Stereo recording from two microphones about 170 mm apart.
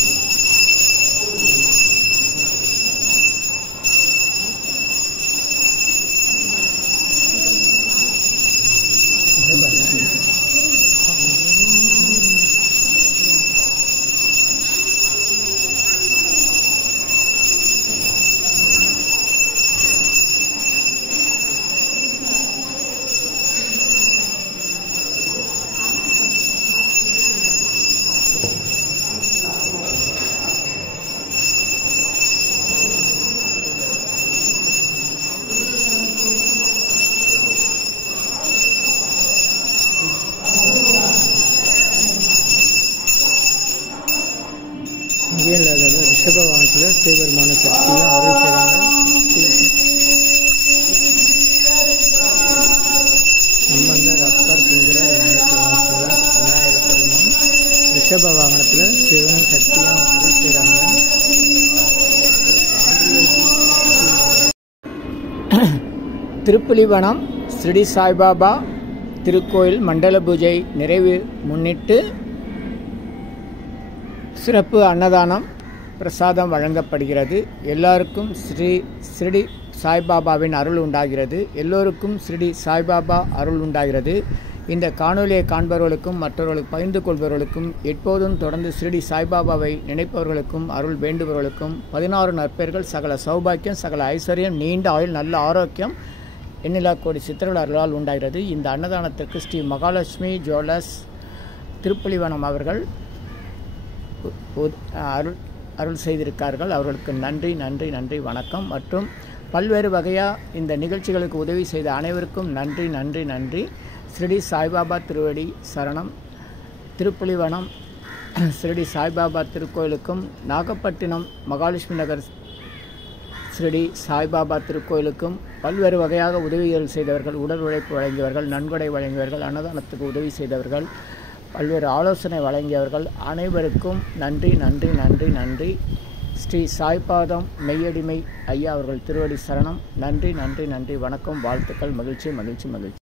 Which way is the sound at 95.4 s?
20° left (ahead or behind).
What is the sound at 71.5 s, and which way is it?
Speech, 25° left (ahead or behind).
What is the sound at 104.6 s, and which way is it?
Speech, 20° left (ahead or behind).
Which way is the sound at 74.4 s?
25° left (ahead or behind).